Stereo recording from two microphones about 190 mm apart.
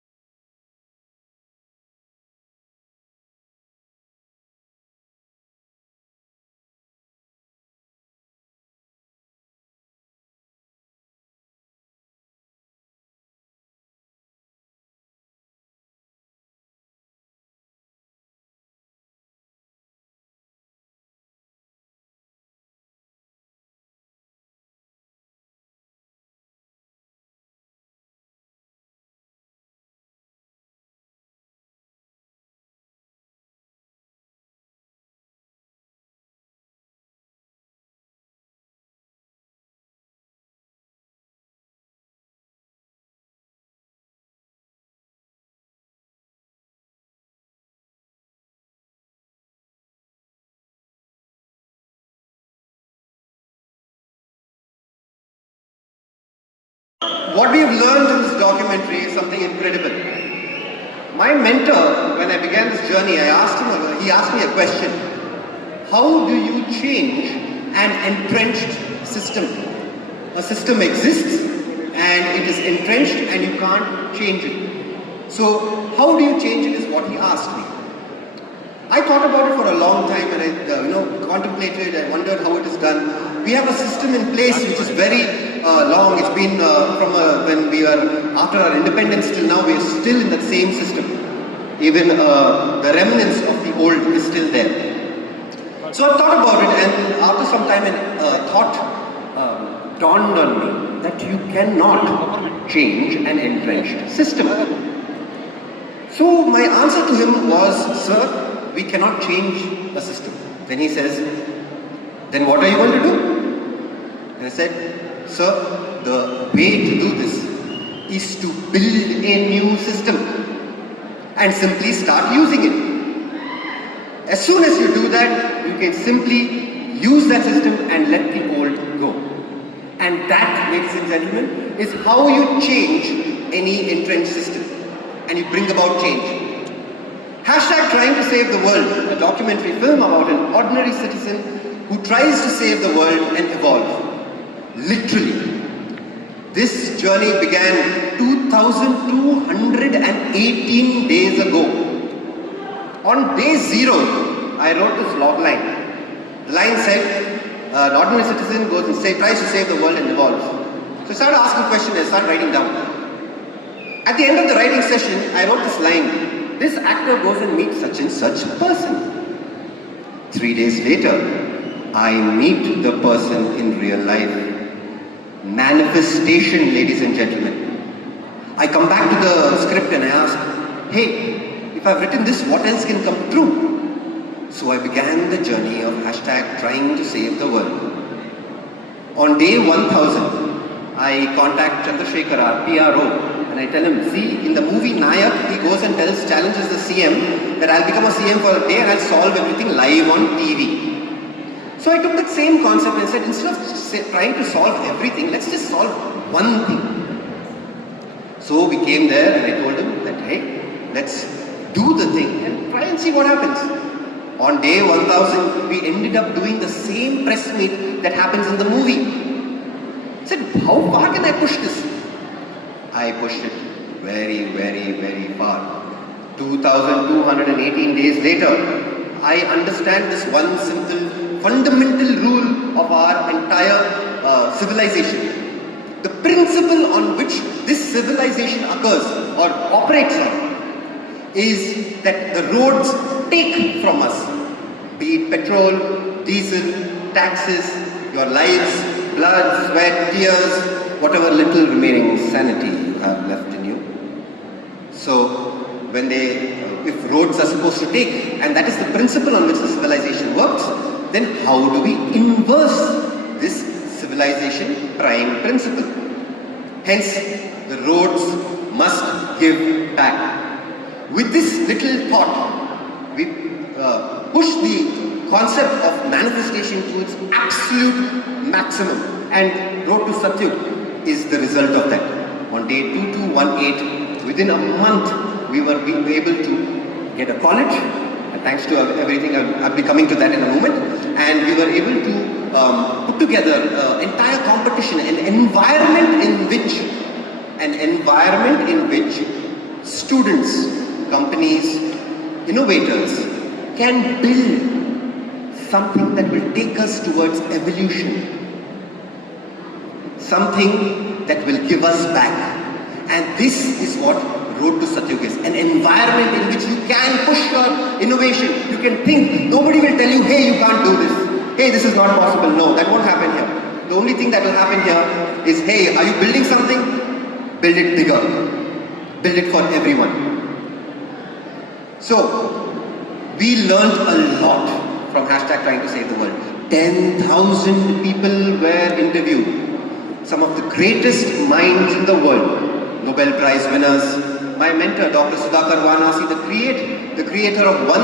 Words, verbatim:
What we've learned in this documentary is something incredible. My mentor, when I began this journey, I asked him, he asked me a question. How do you change an entrenched system? A system exists and it is entrenched and you can't change it. So how do you change it is what he asked me. I thought about it for a long time and I uh, you know, contemplated, I wondered how it is done. We have a system in place which is very uh, long. It's been uh, from uh, when we are, after our independence till now, we are still in that same system. Even uh, the remnants of the old is still there. So I thought about it, and after some time a uh, thought uh, dawned on me that you cannot change an entrenched system. So my answer to him was, sir, we cannot change a system. Then he says, then what are you going to do? And I said, sir, the way to do this is to build a new system and simply start using it. As soon as you do that, you can simply use that system and let the old go. And that, ladies and gentlemen, is how you change any entrenched system and you bring about change. Hashtag Trying to Save the World, a documentary film about an ordinary citizen who tries to save the world and evolve. Literally. This journey began two thousand two hundred eighteen days ago. On day zero, I wrote this log line. The line said, uh, an ordinary citizen goes and say, tries to save the world and evolves. So I started asking questions and I started writing down. At the end of the writing session, I wrote this line. This actor goes and meets such and such person. Three days later, I meet the person in real life. Manifestation, ladies and gentlemen. I come back to the script and I ask, hey, if I've written this, what else can come true? So I began the journey of hashtag Trying to Save the World. On day one thousand, I contact Chandrasekhar, our P R O, and I tell him, see, in the movie Nayak, he goes and tells, challenges the C M that I'll become a C M for a day and I'll solve everything live on T V. So I took that same concept and said, instead of trying to solve everything, let's just solve one thing. So we came there and I told him that, hey, let's do the thing and try and see what happens. On day one thousand, we ended up doing the same press meet that happens in the movie. I said, how far can I push this? I pushed it very, very, very far. two thousand two hundred eighteen days later, I understand this one simple, fundamental rule of our entire uh, civilization. The principle on which this civilization occurs or operates on is that the roads take from us, be it petrol, diesel, taxes, your lives, blood, sweat, tears, whatever little remaining sanity you have left in you. So, when they, if roads are supposed to take, and that is the principle on which the civilization works, then how do we inverse this civilization prime principle? Hence, the roads must give back. With this little thought, we uh, push the concept of manifestation to its absolute maximum, and Road to Satyug is the result of that. On day two two one eight, within a month, we were able to get a college, and thanks to everything, I'll be coming to that in a moment, and we were able to um, put together an uh, entire competition, an environment in which, an environment in which students, companies, innovators can build something that will take us towards evolution. Something that will give us back. And this is what Road to Satyug is. An environment in which you can push your innovation. You can think. Nobody will tell you, hey, you can't do this. Hey, this is not possible. No, that won't happen here. The only thing that will happen here is, hey, are you building something? Build it bigger. Build it for everyone. So, we learned a lot from hashtag Trying to Save the World. ten thousand people were interviewed. Some of the greatest minds in the world. Nobel Prize winners. My mentor, Doctor Sudhakar Varanasi, the, create, the creator of one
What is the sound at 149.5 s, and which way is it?
A man's voice, 50° left (ahead or behind).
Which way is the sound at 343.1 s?
50° left (ahead or behind).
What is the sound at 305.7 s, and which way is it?
Speech, 50° left (ahead or behind).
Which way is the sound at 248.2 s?
50° left (ahead or behind).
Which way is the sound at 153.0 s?
50° left (ahead or behind).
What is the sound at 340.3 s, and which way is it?
A man's voice, 50° left (ahead or behind).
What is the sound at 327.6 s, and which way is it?
A man's voice, 50° left (ahead or behind).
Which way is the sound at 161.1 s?
50° left (ahead or behind).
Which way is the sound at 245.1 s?
50° left (ahead or behind).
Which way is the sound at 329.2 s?
50° left (ahead or behind).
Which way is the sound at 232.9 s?
50° left (ahead or behind).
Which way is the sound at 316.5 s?
50° left (ahead or behind).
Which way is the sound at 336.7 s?
50° left (ahead or behind).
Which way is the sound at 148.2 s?
50° left (ahead or behind).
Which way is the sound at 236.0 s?
50° left (ahead or behind).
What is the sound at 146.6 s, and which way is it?
A man's voice, 50° left (ahead or behind).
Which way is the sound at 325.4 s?
50° left (ahead or behind).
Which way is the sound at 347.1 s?
50° left (ahead or behind).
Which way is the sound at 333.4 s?
50° left (ahead or behind).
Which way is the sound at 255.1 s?
50° left (ahead or behind).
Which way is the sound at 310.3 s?
55° left (ahead or behind).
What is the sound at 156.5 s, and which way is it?
A man's voice, 50° left (ahead or behind).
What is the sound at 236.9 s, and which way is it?
Speech, 50° left (ahead or behind).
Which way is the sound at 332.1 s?
50° left (ahead or behind).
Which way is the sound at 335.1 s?
50° left (ahead or behind).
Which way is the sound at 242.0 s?
50° left (ahead or behind).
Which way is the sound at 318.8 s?
50° left (ahead or behind).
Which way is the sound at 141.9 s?
50° left (ahead or behind).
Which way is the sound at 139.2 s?
50° left (ahead or behind).